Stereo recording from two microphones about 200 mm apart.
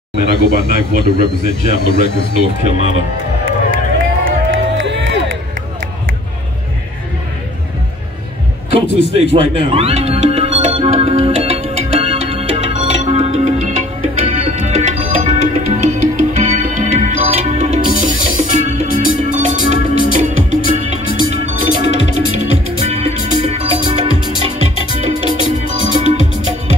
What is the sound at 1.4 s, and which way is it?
Speech, 55° left (ahead or behind).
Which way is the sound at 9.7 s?
30° right (ahead or behind).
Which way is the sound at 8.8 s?
55° left (ahead or behind).